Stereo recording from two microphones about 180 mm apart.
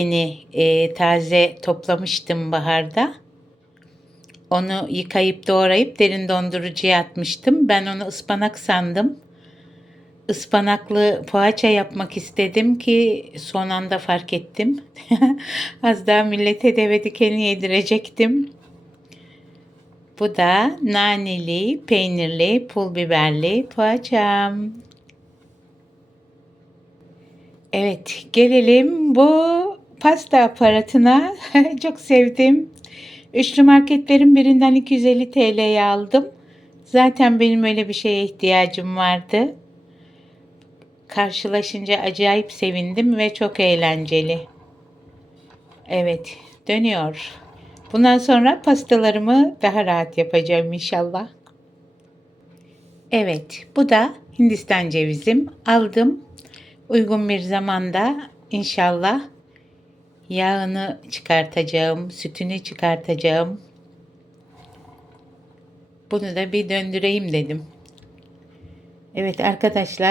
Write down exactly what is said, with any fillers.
Yeni e, taze toplamıştım baharda. Onu yıkayıp doğrayıp derin dondurucuya atmıştım. Ben onu ıspanak sandım. Ispanaklı poğaça yapmak istedim ki son anda fark ettim. Az daha millete deve dikeni yedirecektim. Bu da naneli, peynirli, pul biberli poğaçam. Evet, gelelim bu pasta aparatına. Çok sevdim. Üçlü marketlerin birinden iki yüz elli TL'ye aldım. Zaten benim öyle bir şeye ihtiyacım vardı. Karşılaşınca acayip sevindim ve çok eğlenceli. Evet, dönüyor. Bundan sonra pastalarımı daha rahat yapacağım inşallah. Evet, bu da Hindistan cevizim. Aldım. Uygun bir zamanda inşallah yağını çıkartacağım, sütünü çıkartacağım. Bunu da bir döndüreyim dedim. Evet arkadaşlar.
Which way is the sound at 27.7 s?
Centre (ahead or behind).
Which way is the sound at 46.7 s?
Centre (ahead or behind).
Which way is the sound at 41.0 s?
Centre (ahead or behind).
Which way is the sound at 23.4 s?
Centre (ahead or behind).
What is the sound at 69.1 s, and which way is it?
A woman's voice, 15° right (ahead or behind).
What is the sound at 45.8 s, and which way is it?
Speech, centre (ahead or behind).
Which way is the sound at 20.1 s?
Centre (ahead or behind).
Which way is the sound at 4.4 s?
Centre (ahead or behind).